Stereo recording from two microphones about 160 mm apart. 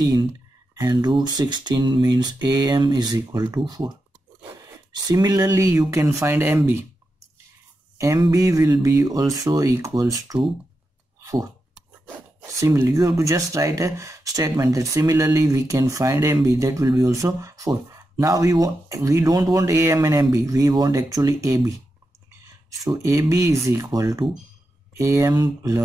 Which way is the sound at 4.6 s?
25° right (ahead or behind).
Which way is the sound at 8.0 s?
20° right (ahead or behind).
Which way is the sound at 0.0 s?
25° right (ahead or behind).